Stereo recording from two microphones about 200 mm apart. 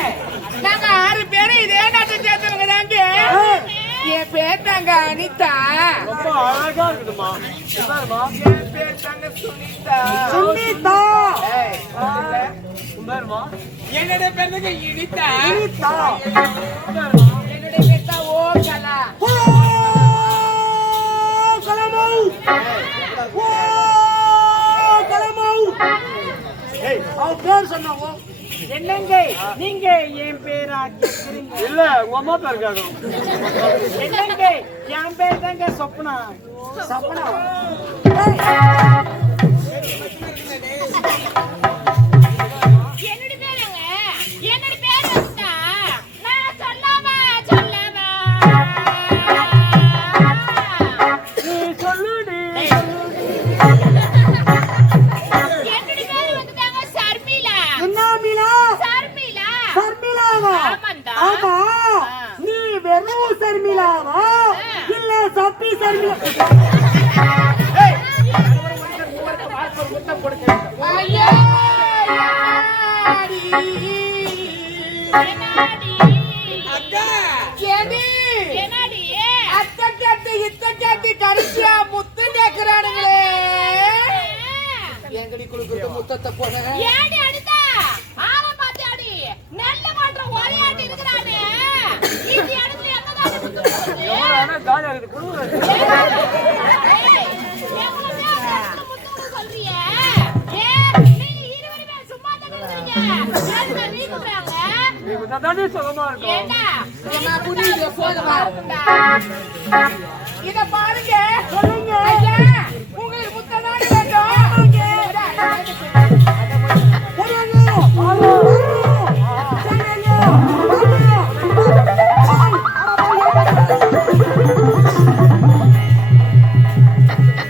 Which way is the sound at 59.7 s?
20° right (ahead or behind).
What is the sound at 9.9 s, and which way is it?
Speech, 10° left (ahead or behind).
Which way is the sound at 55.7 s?
10° left (ahead or behind).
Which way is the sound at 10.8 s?
10° right (ahead or behind).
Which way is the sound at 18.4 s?
15° left (ahead or behind).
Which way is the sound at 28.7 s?
10° left (ahead or behind).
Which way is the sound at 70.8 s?
20° left (ahead or behind).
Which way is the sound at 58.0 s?
20° right (ahead or behind).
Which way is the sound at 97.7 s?
15° left (ahead or behind).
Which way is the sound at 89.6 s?
15° left (ahead or behind).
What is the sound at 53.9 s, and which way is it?
Music, 55° left (ahead or behind).